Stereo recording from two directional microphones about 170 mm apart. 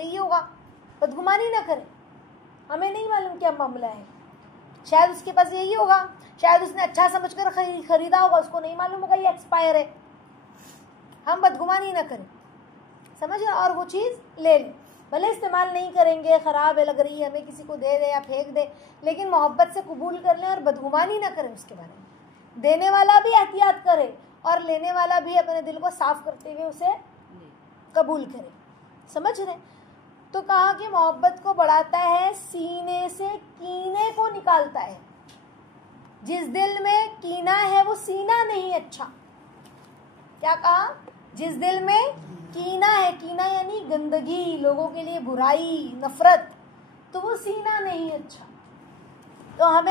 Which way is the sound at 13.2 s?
20° left (ahead or behind).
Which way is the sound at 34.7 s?
25° left (ahead or behind).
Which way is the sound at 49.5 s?
25° left (ahead or behind).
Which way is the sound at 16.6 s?
25° left (ahead or behind).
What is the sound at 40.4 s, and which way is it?
A child's voice, 25° left (ahead or behind).